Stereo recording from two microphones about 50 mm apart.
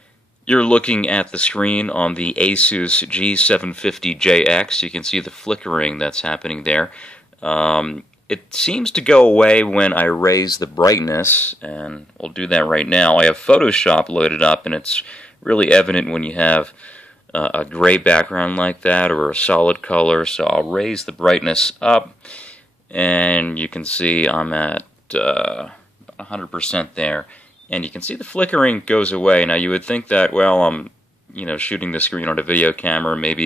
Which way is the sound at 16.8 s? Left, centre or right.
Left.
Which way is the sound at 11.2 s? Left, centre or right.
Left.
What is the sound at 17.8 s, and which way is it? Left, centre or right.
Speech, left.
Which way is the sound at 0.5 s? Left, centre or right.
Left.